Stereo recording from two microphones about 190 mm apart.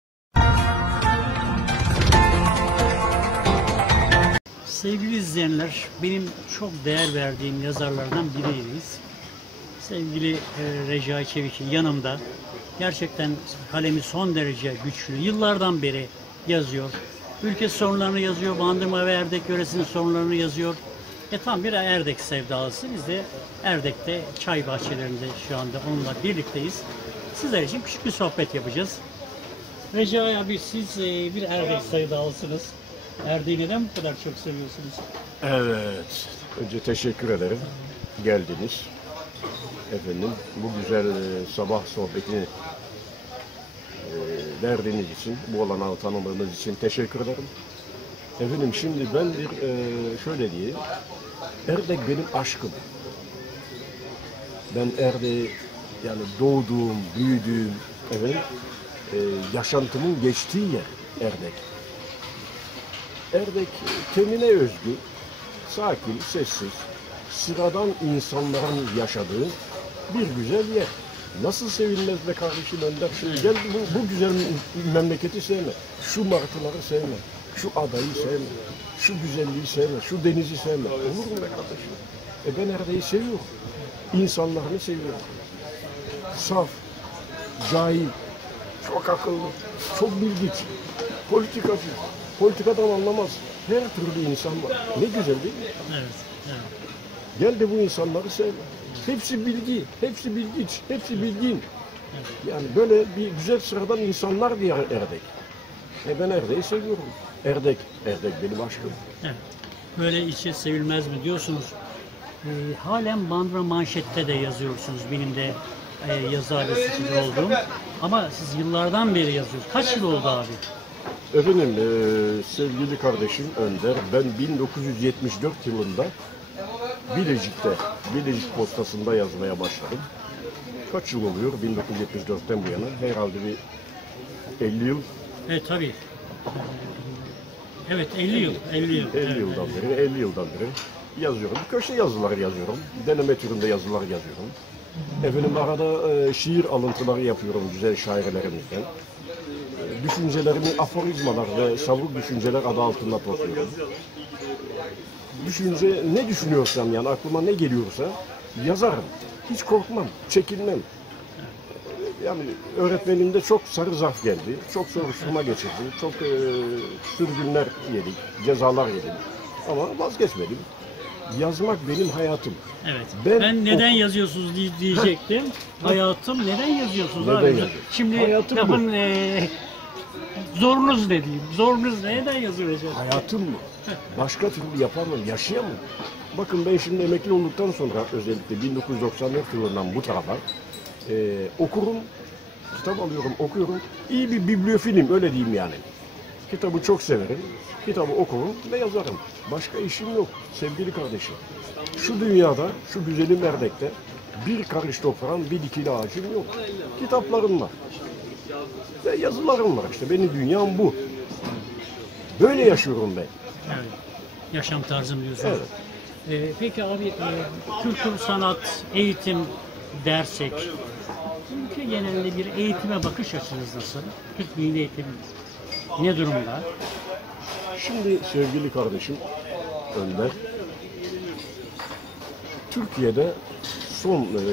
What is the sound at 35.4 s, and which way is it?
Speech, 5° left (ahead or behind).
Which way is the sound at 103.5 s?
15° left (ahead or behind).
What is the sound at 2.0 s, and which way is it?
Music, centre (ahead or behind).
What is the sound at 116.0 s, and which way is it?
Speech, 15° left (ahead or behind).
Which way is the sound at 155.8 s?
15° left (ahead or behind).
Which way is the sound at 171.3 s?
15° left (ahead or behind).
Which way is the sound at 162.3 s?
20° left (ahead or behind).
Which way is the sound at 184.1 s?
15° left (ahead or behind).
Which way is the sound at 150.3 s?
20° left (ahead or behind).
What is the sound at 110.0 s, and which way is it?
Speech, 80° left.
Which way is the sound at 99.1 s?
15° left (ahead or behind).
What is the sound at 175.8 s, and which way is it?
Speech, 15° left (ahead or behind).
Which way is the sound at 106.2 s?
15° left (ahead or behind).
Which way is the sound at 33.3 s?
30° left (ahead or behind).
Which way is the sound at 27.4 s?
10° left (ahead or behind).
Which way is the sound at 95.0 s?
15° left (ahead or behind).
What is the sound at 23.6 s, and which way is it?
Speech, 10° left (ahead or behind).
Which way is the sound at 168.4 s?
15° left (ahead or behind).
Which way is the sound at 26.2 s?
10° left (ahead or behind).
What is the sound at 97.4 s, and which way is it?
Speech, 15° left (ahead or behind).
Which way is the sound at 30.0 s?
25° left (ahead or behind).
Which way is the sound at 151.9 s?
20° left (ahead or behind).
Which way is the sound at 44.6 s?
10° left (ahead or behind).